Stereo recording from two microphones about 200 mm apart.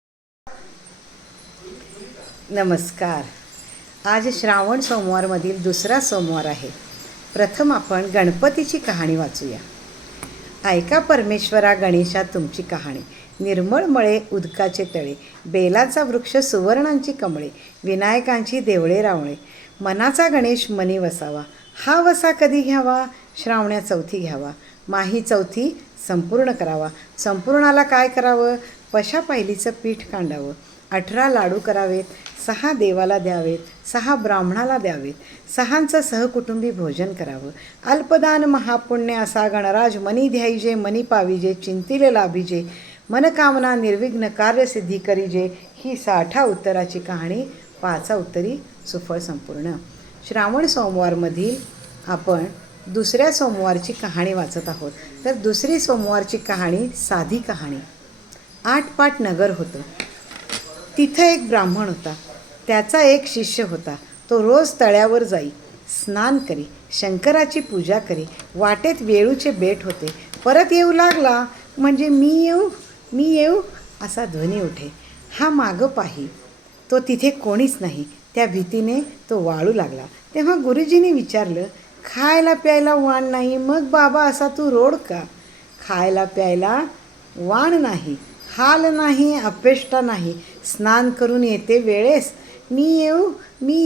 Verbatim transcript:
नमस्कार. आज श्रावण सोमवारमधील दुसरा सोमवार आहे. प्रथम आपण गणपतीची कहाणी वाचूया. ऐका परमेश्वरा गणेशा तुमची कहाणी. निर्मळ मळे उदकाचे तळे, बेलाचा वृक्ष सुवर्णांची कमळे, विनायकांची देवळे रावळे, मनाचा गणेश मनी वसावा. हा वसा कधी घ्यावा? श्रावण्या चौथी घ्यावा. माही चौथी संपूर्ण करावा. संपूर्णाला काय करावं? पशा पायलीचं पीठ कांडावं. अठरा लाडू करावेत, सहा देवाला द्यावेत, सहा ब्राह्मणाला द्यावेत, सहांचं सहकुटुंबी भोजन करावं. अल्पदान महापुण्य असा गणराज मनी ध्याईजे, मनी पाविजे, चिंतिले लाभिजे, मनकामना निर्विघ्न कार्यसिद्धी करीजे. ही साठा उत्तराची कहाणी पाचा उत्तरी सुफळ संपूर्ण. श्रावण सोमवारमधील आपण दुसऱ्या सोमवारची कहाणी वाचत आहोत. तर दुसरी सोमवारची कहाणी साधी कहाणी. आठपाट नगर होतं. तिथं एक ब्राह्मण होता. त्याचा एक शिष्य होता. तो रोज तळ्यावर जाई, स्नान करी, शंकराची पूजा करी. वाटेत वेळूचे बेट होते. परत येऊ लागला म्हणजे मी येऊ मी येऊ असा ध्वनी उठे. हा मागं पाही, तो तिथे कोणीच नाही. त्या भीतीने तो वाळू लागला. तेव्हा गुरुजींनी विचारलं, खायला प्यायला वाण नाही, मग बाबा असा तू रोड का? खायला प्यायला वाण नाही, हाल नाही, अपेष्टा नाही, स्नान करून येते वेळेस मी येऊ मी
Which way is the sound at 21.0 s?
Centre (ahead or behind).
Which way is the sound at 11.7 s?
40° right (ahead or behind).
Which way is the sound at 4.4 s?
10° left (ahead or behind).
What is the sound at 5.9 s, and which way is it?
A woman's voice, centre (ahead or behind).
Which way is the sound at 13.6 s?
5° left (ahead or behind).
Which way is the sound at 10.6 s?
Centre (ahead or behind).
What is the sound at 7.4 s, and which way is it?
A woman's voice, centre (ahead or behind).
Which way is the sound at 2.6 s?
5° left (ahead or behind).